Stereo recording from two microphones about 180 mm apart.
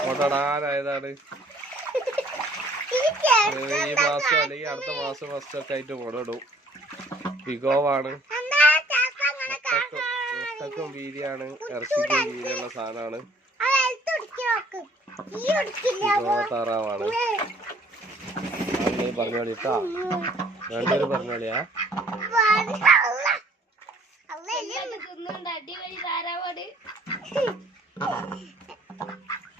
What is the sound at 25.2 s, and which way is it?
Child singing, 25° left (ahead or behind).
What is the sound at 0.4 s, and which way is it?
A child's voice, 15° right (ahead or behind).